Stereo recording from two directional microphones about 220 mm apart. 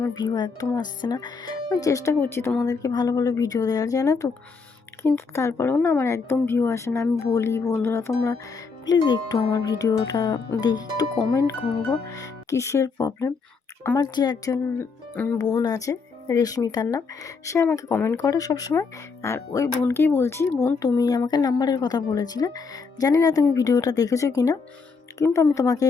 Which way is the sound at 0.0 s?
15° left (ahead or behind).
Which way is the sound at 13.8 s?
15° left (ahead or behind).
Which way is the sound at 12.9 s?
15° left (ahead or behind).